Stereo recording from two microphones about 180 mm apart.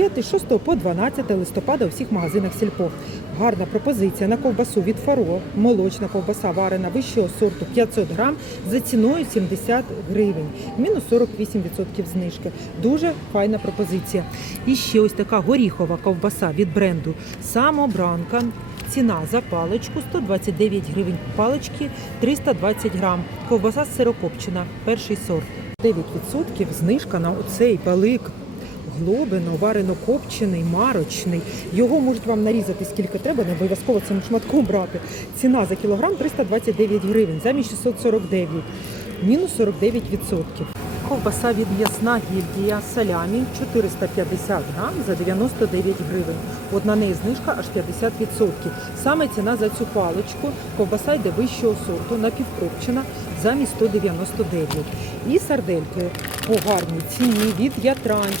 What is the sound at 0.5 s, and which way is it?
Speech, 40° right (ahead or behind).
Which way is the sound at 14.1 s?
50° right (ahead or behind).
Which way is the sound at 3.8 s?
55° right (ahead or behind).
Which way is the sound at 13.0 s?
30° right (ahead or behind).